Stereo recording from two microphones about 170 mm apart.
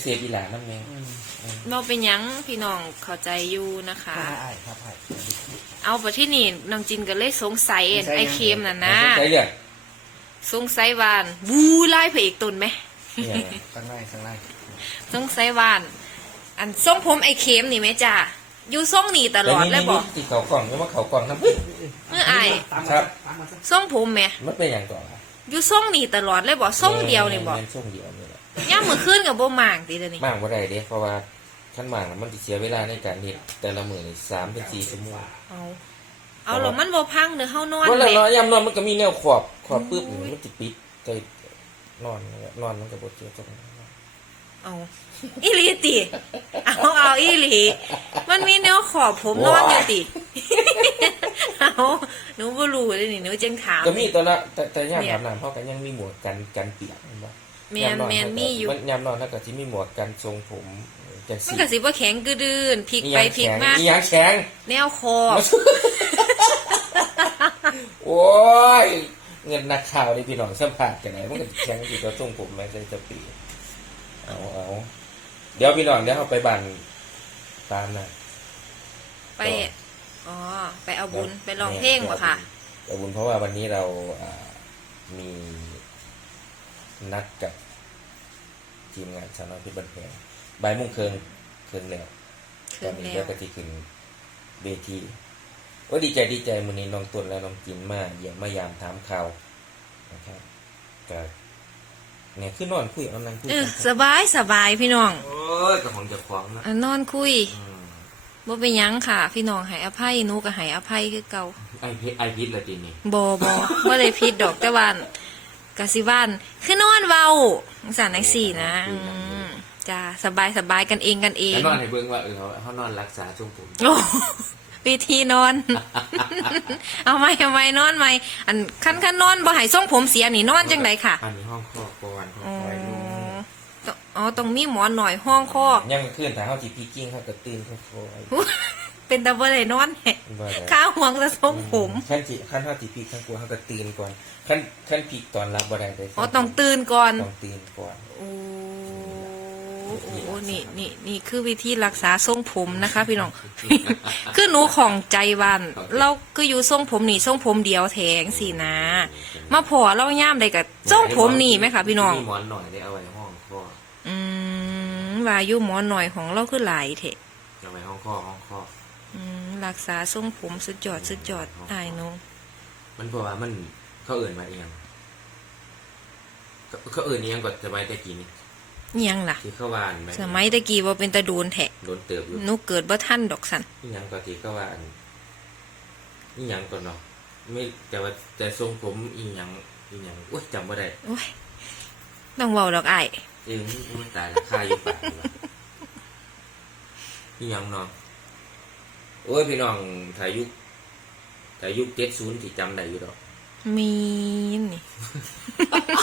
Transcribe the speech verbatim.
เสียบีหลาน้ำแมงเราเป็นยังพี่น้องเข้าใจอยู่นะคะเอาไปที่นี่น้องจินก็เลยสงสัยไอ้เค็มน่ะนะสงสัยวานบูไล่พระเอกตุนไหมข้างในข้างในสงสัยวานอันส่งผมไอ้เค็มนี่ไหมจ้าอยู่ส่งหนีตลอดเลยบอกติดเขากล่องแล้วว่าเขากล่องน้ำเมื่อไอ้ส่งผมไหมมันเป็นอย่างต่ออยู่ส่งหนีตลอดเลยบอกส่งเดียวนี่บอกส่งเดียวนี่แหละย่ามือขึ้นกับโบม่างตีเลยนี่ม่างว่าไรเด้เพราะว่าขั้นม่างมันจะเสียเวลาในการเน็ตแต่ละมือสามเป็นสี่ชั่วโมงเอาเอาหรอมันโบพังเนื้อเข้านอนเลยนอนยำนอนมันก็มีแนวขอบขอบปึ๊บมันจะปิดใจนอนนอนมันก็บดเจ็บตรงเอาอีหลีติเอาเอาอีหลีมันมีแนวขอบผมนอนอยู่ติเอาหนูก็รู้เลยนี่หนูจึงถามก็มีตอนละแต่แต่ย่ามอาบน้ำเพราะกันยังมีหมวกกันกันเปียกมันว่าแมนแมนมีอยู่ยามนอนแล้วก็ที่มีหมวกกันทรงผมมันก็สิว่าแข็งกระดืนพลิกไปพลิกมาอีหยังแข็งแนวขอบโอ้ยเงินนักข่าวได้พี่น้องสัมภาษณ์กันไหนมันก็แข็งติดตัวทรงผมไม่ใช่จะปีเอาเอาเดี๋ยวพี่น้องเดี๋ยวเขาไปบันตามนะไปอ๋อไปเอาบุญไปร้องเพลงป่ะค่ะเอาบุญเพราะว่าวันนี้เรามีนัดกับทีมงานสาวน้อยเพชรบ้านแพงบ่ายโมงครึ่งครึ่งแล้วตอนนี้เดี๋ยวก็จะขึ้นเวทีโอ้ดีใจดีใจมื้อนี้น้องต้นและน้องจินมาเยี่ยมมายามถามข่าวนะครับก็เนี่ยคือนอนคุยเอานั่งคุยสบายสบายพี่น้องโอ้ยกับของจะขวางนะนอนคุยบ่เป็นยังค่ะพี่น้องให้อภัยหนูก็ให้อภัยคือเก่าไอพิษไอพิษละทีนี้บ่บ่บ่ได้พิษดอกแต่ว่ากะสิว่านคือนอนเว้าสั่นจังซี่นะจ้าสบายสบายกันเองกันเองนอนให้เบิ่งว่าเออเขานอนรักษาช่วงผมวิธีนอนเอาไหมเอาไหมนอนไหมอันขั้นขั้นนอนบ่ให้ส่งผมเสียนี่นอนจังไดค่ะอันนี้ห้องคอก่อนห้องคอยลูกอ๋อตรงมีหมอนหน่อยห้องคอยังขึ้นแต่เขาจีพีกิ้งเขาก็ตื่นเขาคอยเป็นตะวันเลยนอนแหะข้าวห่วงจะส่งผมขั้นจีขั้นเขาจีพีขั้นกลัวเขาก็ตื่นก่อนขั้นขั้นพีตอนรับบ่ได้เลยอ๋อต้องตื่นก่อนต้องตื่นก่อนโอ้โอ้นี่นี่นี่คือวิธีรักษาทรงผมนะคะพี่น้องคือหนูของใจวันเราก็อยู่ทรงผมนี่ทรงผมเดียวแทงสินะมาพอเราย่ามใดกับทรงผมนี่ไหมคะพี่น้องมีหมอนหน่อยได้เอาไว้ห้องคออืมวายุหมอนหน่อยของเราคือหลายเถอะเอาไว้ห้องคอห้องคออืมรักษาทรงผมสุดยอดสุดยอดไอ้หนูมันเพราะว่ามันเขาเอื่นมาเองเขาเอื่นเองก่อนจะไปแต่กี่นี่ยังล่ะที่เข้าวานไหมสมัยตะกี้ว่าเป็นตะโดนแทะโดนเติบอยู่นุกเกิดบ่ท่านดอกสันนี่ยังก็ที่เข้าวานนี่ยังก่อนเนาะไม่แต่ว่าแต่ทรงผมอีหยังอีหยังโอ้ยจำไม่ได้โอ้ยต้องเว้าดอกไอ้เองมันตายราคาอยู่ปากนี่ยังเนาะโอ้ยพี่น้องถ่ายยุคถ่ายยุคเจ็ดศูนย์ที่จำได้อยู่ดอกมีนี่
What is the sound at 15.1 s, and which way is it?
A woman's voice, centre (ahead or behind).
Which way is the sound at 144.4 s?
35° left (ahead or behind).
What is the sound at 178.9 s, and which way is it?
Speech, 5° right (ahead or behind).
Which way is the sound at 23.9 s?
20° right (ahead or behind).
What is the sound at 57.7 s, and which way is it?
A woman's voice, centre (ahead or behind).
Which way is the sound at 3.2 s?
5° left (ahead or behind).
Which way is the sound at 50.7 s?
Centre (ahead or behind).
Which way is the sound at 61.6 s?
Centre (ahead or behind).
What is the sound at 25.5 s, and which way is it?
A woman's voice, centre (ahead or behind).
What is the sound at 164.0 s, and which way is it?
Speech, centre (ahead or behind).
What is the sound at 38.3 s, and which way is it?
Speech, 15° left (ahead or behind).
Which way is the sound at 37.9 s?
35° left (ahead or behind).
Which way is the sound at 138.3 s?
10° right (ahead or behind).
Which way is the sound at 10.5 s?
Centre (ahead or behind).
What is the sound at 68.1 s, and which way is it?
Speech, 10° left (ahead or behind).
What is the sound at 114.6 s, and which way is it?
A woman's voice, centre (ahead or behind).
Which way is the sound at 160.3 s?
10° right (ahead or behind).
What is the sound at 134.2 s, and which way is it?
A woman's voice, 5° right (ahead or behind).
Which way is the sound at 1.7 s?
5° left (ahead or behind).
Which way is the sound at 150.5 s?
5° left (ahead or behind).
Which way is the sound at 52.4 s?
Centre (ahead or behind).